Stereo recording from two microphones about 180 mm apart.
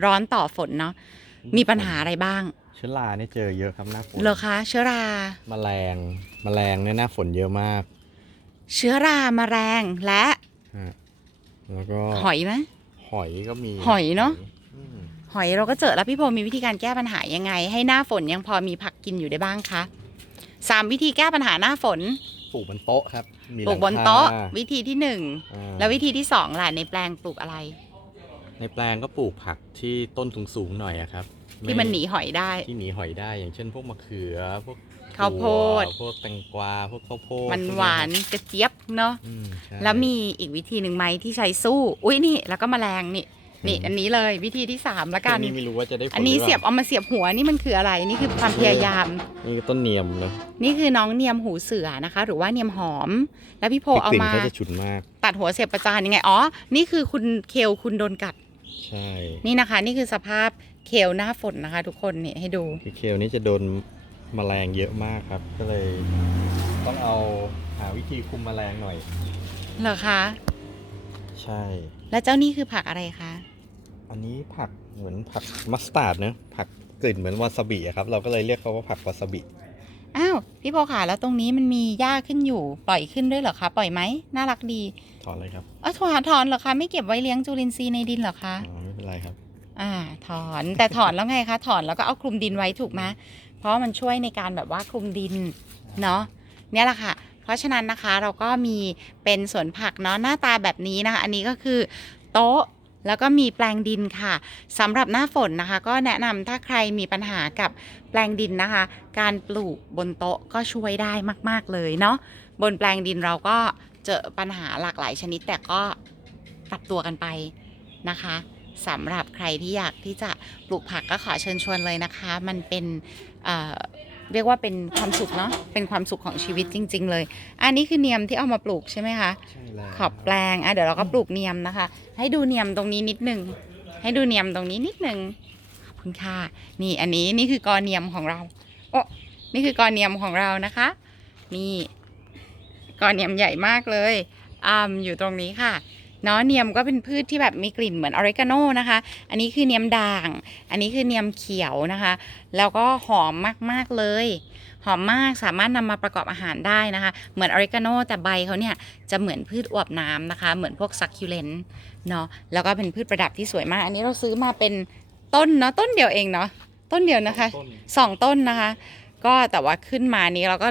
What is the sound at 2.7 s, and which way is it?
Speech, 35° right (ahead or behind).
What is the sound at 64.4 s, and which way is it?
Speech, 40° left (ahead or behind).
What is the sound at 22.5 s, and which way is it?
Speech, 50° left (ahead or behind).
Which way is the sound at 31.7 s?
5° right (ahead or behind).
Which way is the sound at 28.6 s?
35° left (ahead or behind).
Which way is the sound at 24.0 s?
5° right (ahead or behind).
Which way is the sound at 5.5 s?
30° right (ahead or behind).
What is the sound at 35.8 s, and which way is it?
Speech, 30° left (ahead or behind).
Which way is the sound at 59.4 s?
Centre (ahead or behind).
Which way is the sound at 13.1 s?
35° right (ahead or behind).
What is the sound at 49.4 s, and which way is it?
Speech, 30° left (ahead or behind).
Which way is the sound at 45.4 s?
40° left (ahead or behind).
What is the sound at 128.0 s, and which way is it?
Speech, 5° left (ahead or behind).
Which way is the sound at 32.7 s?
25° left (ahead or behind).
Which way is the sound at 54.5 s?
50° left (ahead or behind).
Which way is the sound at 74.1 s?
45° left (ahead or behind).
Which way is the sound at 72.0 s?
5° right (ahead or behind).